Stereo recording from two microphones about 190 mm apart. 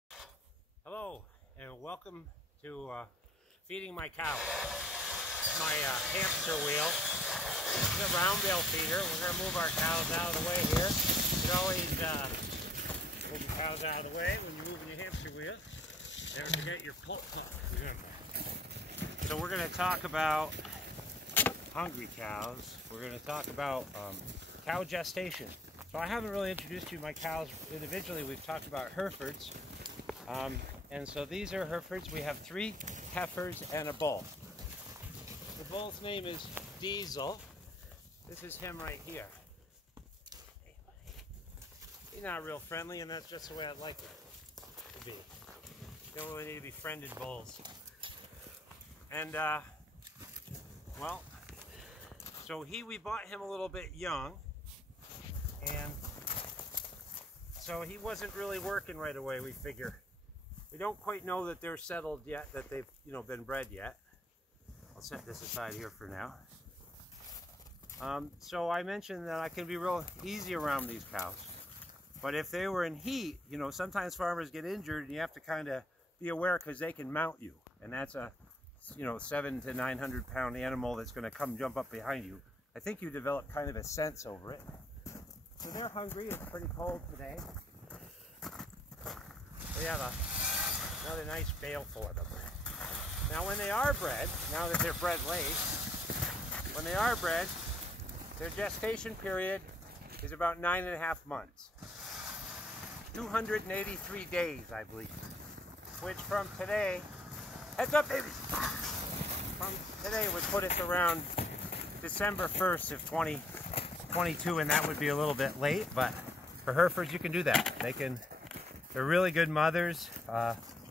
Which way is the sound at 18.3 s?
60° right (ahead or behind).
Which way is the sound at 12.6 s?
60° right (ahead or behind).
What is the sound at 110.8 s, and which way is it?
Speech, 5° left (ahead or behind).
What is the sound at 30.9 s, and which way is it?
Speech, 5° right (ahead or behind).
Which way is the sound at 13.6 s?
35° left (ahead or behind).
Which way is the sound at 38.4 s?
10° left (ahead or behind).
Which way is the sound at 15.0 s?
85° left.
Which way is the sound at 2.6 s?
5° left (ahead or behind).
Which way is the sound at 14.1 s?
60° left (ahead or behind).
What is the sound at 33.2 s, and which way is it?
Speech, 10° left (ahead or behind).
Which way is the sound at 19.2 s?
Centre (ahead or behind).